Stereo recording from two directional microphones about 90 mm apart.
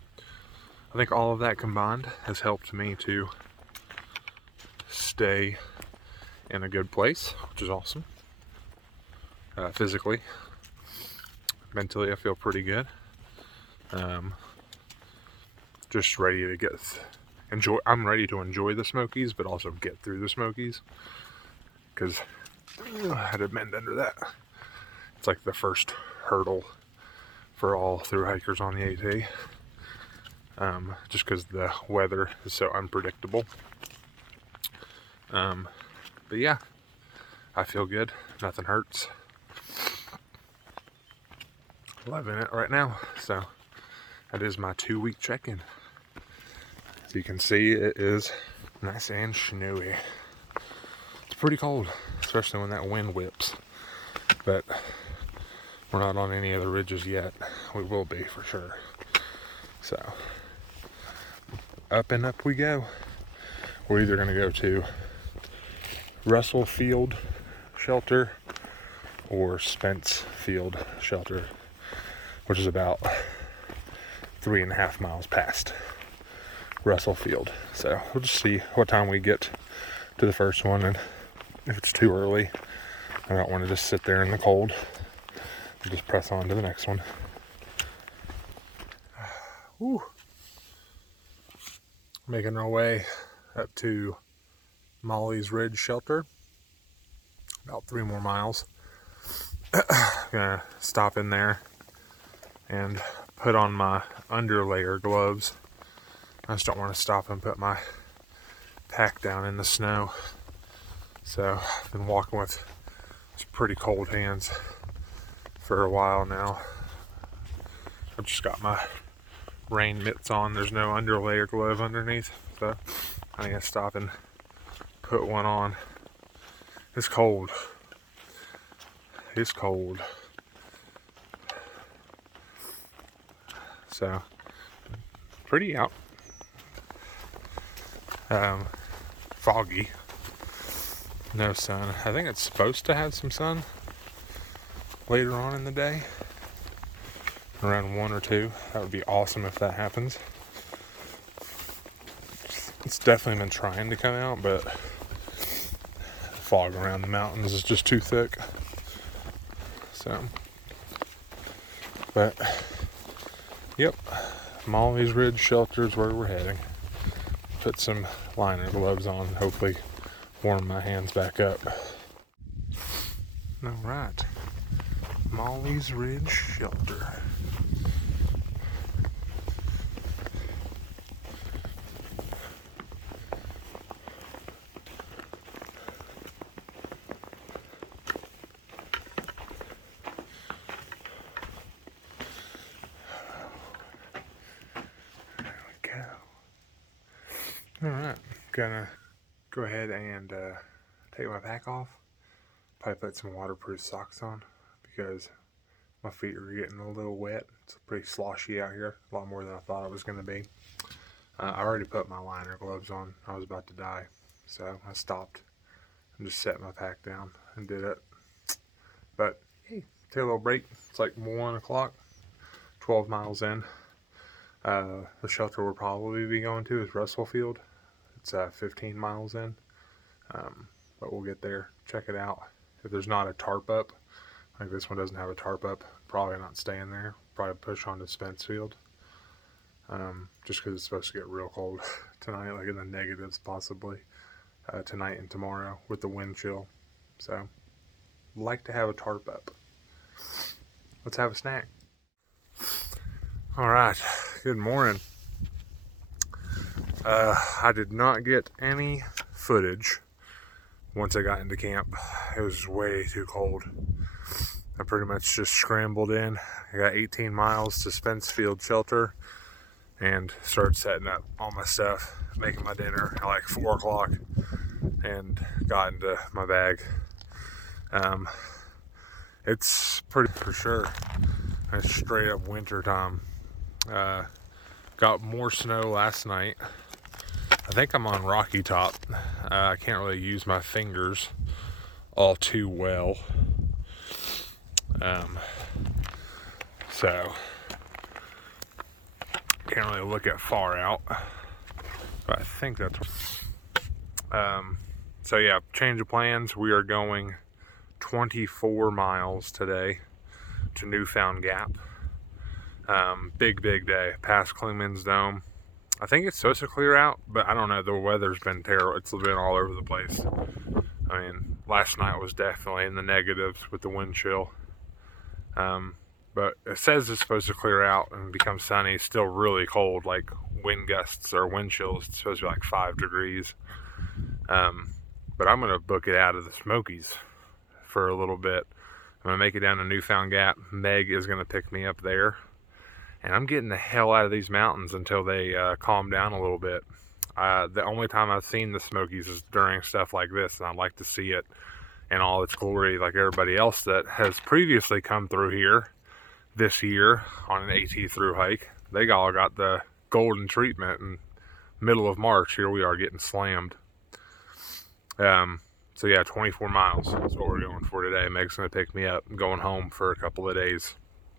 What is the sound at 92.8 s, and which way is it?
Speech, 45° left (ahead or behind).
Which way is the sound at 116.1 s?
25° left (ahead or behind).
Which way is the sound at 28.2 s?
35° left (ahead or behind).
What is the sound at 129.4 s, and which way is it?
Speech, 35° left (ahead or behind).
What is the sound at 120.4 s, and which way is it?
Speech, 15° left (ahead or behind).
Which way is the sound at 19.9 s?
20° left (ahead or behind).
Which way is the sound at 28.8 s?
50° left (ahead or behind).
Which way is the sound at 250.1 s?
40° left (ahead or behind).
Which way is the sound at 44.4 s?
45° left (ahead or behind).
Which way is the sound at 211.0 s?
35° left (ahead or behind).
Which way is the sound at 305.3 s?
15° left (ahead or behind).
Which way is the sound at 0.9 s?
50° left (ahead or behind).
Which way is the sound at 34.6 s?
75° left (ahead or behind).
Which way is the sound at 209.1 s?
20° left (ahead or behind).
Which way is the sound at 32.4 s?
60° left (ahead or behind).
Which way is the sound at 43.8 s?
55° left (ahead or behind).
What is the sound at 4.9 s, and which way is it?
Speech, 60° left (ahead or behind).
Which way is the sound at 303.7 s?
30° left (ahead or behind).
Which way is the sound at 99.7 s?
35° left (ahead or behind).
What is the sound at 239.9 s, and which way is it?
Speech, 40° left (ahead or behind).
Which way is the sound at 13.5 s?
55° left (ahead or behind).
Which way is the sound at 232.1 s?
40° left (ahead or behind).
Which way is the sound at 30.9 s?
45° left (ahead or behind).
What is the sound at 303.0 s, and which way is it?
Speech, 5° left (ahead or behind).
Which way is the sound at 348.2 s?
25° left (ahead or behind).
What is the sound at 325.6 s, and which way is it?
Speech, 30° left (ahead or behind).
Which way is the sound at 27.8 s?
55° left (ahead or behind).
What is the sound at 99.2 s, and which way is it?
Dog, 40° left (ahead or behind).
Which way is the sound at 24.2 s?
40° left (ahead or behind).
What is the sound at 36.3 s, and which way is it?
Speech, 55° left (ahead or behind).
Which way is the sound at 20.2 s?
45° left (ahead or behind).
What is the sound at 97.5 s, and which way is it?
Speech, 35° left (ahead or behind).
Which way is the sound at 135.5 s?
15° left (ahead or behind).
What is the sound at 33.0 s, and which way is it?
Speech, 45° left (ahead or behind).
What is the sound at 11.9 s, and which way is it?
Speech, 55° left (ahead or behind).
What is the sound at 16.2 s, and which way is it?
Speech, 40° left (ahead or behind).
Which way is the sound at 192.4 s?
55° left (ahead or behind).